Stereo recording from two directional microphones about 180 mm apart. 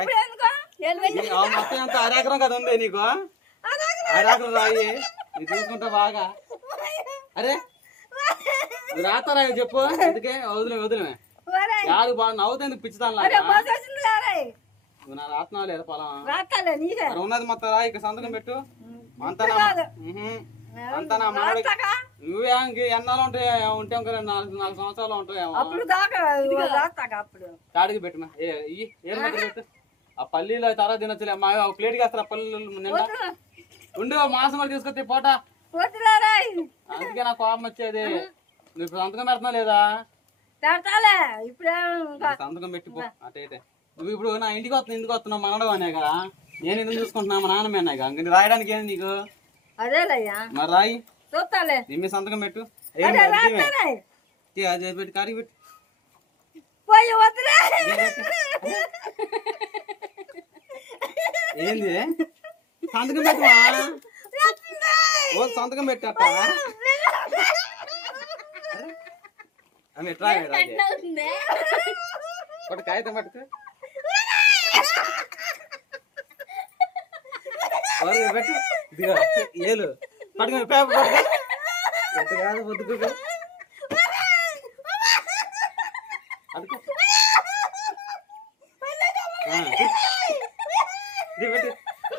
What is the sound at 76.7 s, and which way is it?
Giggle, 30° left (ahead or behind).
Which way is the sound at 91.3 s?
20° left (ahead or behind).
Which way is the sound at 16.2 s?
10° left (ahead or behind).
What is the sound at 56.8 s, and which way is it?
Speech, 10° left (ahead or behind).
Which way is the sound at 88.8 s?
20° left (ahead or behind).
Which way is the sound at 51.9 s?
20° left (ahead or behind).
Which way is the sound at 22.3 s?
20° left (ahead or behind).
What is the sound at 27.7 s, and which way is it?
A woman's voice, 20° left (ahead or behind).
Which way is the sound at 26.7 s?
10° left (ahead or behind).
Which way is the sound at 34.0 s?
20° left (ahead or behind).